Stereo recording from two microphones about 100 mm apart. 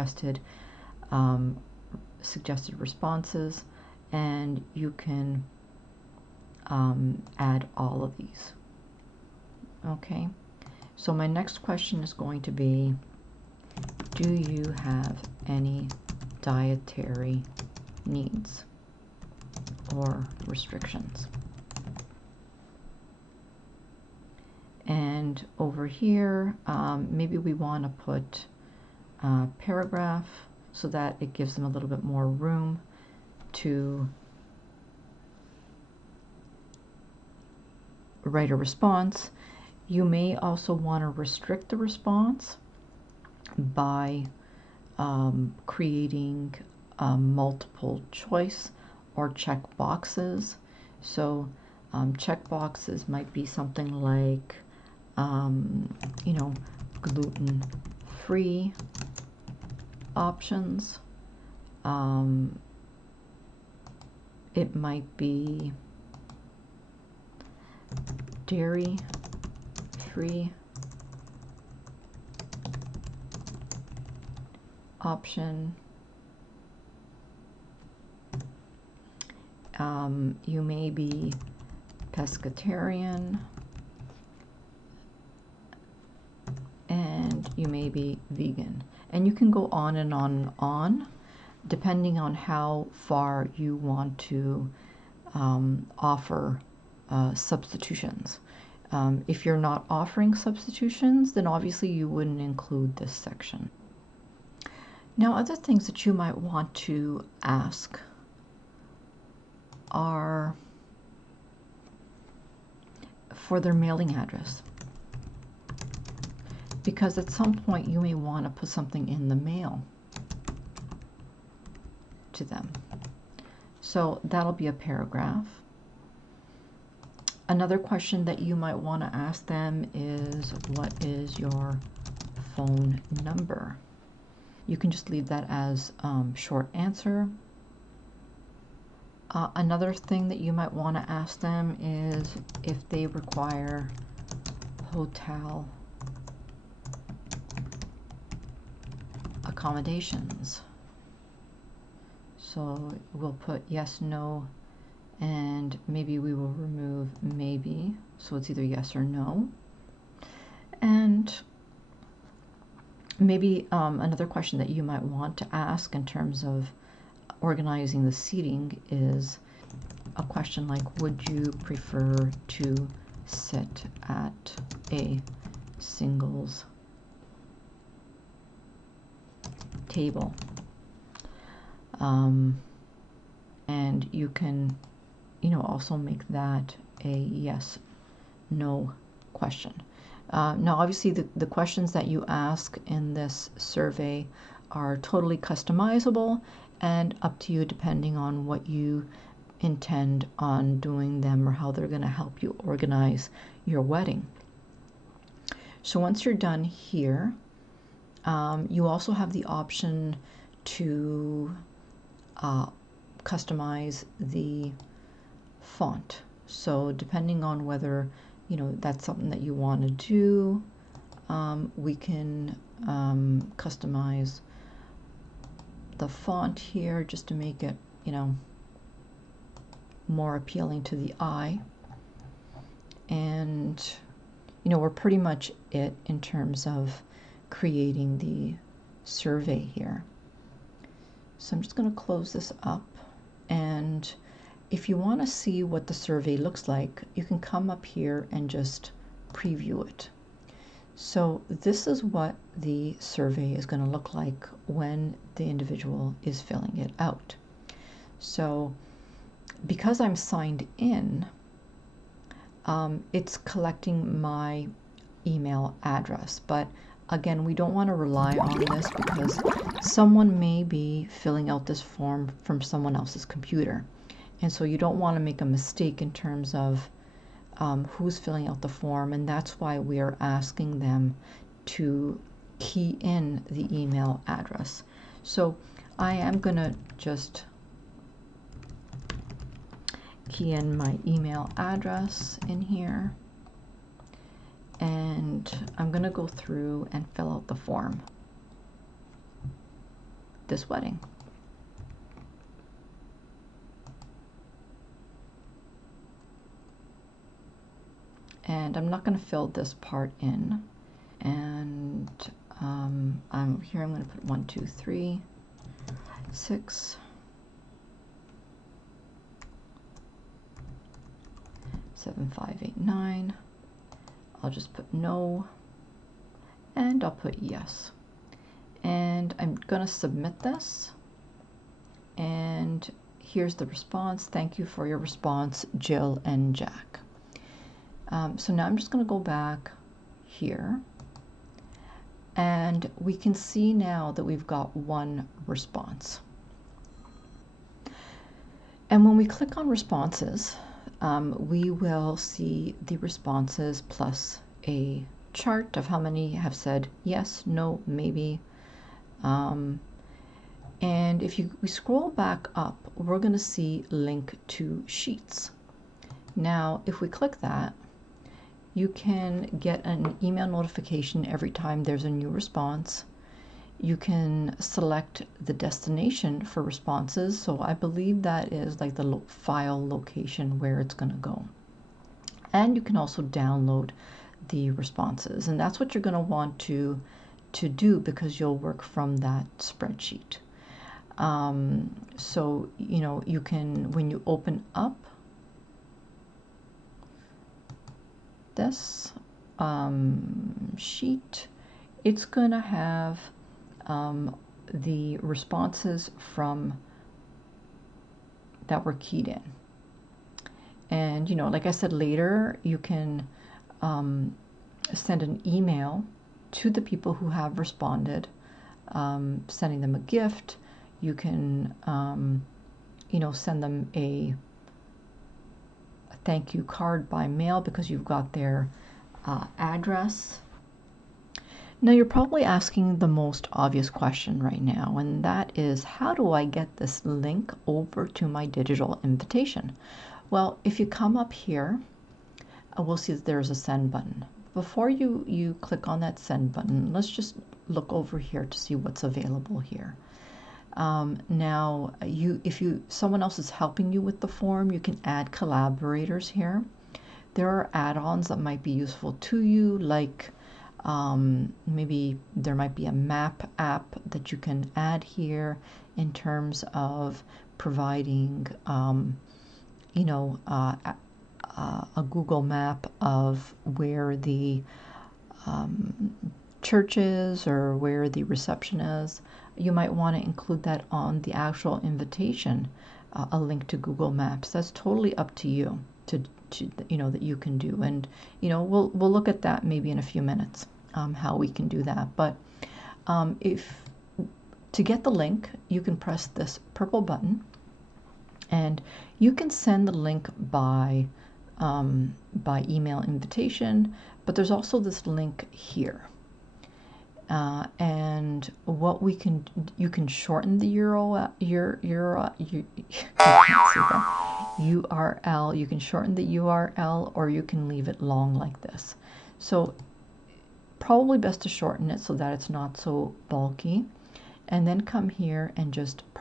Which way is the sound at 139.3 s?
5° right (ahead or behind).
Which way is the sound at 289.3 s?
10° right (ahead or behind).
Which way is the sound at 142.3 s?
5° left (ahead or behind).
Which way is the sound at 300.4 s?
10° right (ahead or behind).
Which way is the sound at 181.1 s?
15° right (ahead or behind).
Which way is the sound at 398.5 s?
5° right (ahead or behind).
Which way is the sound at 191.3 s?
5° right (ahead or behind).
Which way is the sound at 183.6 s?
10° right (ahead or behind).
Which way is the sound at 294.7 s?
10° right (ahead or behind).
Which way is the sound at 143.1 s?
10° left (ahead or behind).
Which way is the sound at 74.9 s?
15° right (ahead or behind).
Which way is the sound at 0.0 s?
15° right (ahead or behind).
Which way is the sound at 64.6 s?
15° right (ahead or behind).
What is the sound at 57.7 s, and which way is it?
Typing, centre (ahead or behind).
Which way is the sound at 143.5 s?
5° right (ahead or behind).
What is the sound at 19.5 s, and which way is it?
Typing, centre (ahead or behind).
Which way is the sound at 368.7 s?
5° right (ahead or behind).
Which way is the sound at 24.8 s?
15° right (ahead or behind).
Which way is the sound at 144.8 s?
10° right (ahead or behind).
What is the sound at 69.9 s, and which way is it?
Computer keyboard, 15° right (ahead or behind).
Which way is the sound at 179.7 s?
10° right (ahead or behind).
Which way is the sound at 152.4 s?
10° right (ahead or behind).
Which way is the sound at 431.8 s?
10° right (ahead or behind).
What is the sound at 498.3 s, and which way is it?
Speech, 10° right (ahead or behind).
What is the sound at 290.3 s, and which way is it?
Speech, 15° right (ahead or behind).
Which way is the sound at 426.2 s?
10° right (ahead or behind).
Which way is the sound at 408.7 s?
15° right (ahead or behind).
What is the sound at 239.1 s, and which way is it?
Cricket, 5° left (ahead or behind).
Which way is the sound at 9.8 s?
10° right (ahead or behind).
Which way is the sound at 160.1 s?
5° right (ahead or behind).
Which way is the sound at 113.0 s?
10° right (ahead or behind).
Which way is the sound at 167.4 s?
10° right (ahead or behind).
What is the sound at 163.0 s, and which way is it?
Speech, 10° right (ahead or behind).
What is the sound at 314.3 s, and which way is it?
Speech, 10° right (ahead or behind).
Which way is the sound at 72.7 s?
5° right (ahead or behind).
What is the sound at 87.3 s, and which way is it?
Speech, 5° right (ahead or behind).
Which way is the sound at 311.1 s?
10° right (ahead or behind).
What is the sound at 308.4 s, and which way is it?
Speech, 10° right (ahead or behind).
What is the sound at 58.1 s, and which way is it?
Speech, 15° right (ahead or behind).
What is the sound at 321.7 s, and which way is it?
Speech, 10° right (ahead or behind).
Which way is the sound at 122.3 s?
10° right (ahead or behind).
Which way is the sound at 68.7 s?
Centre (ahead or behind).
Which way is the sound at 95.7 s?
10° right (ahead or behind).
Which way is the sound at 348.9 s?
5° right (ahead or behind).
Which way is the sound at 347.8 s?
5° right (ahead or behind).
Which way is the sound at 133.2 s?
15° right (ahead or behind).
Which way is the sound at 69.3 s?
Centre (ahead or behind).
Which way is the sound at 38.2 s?
10° right (ahead or behind).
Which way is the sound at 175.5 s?
10° right (ahead or behind).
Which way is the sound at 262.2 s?
5° right (ahead or behind).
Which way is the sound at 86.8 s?
15° right (ahead or behind).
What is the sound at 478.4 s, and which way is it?
Speech, centre (ahead or behind).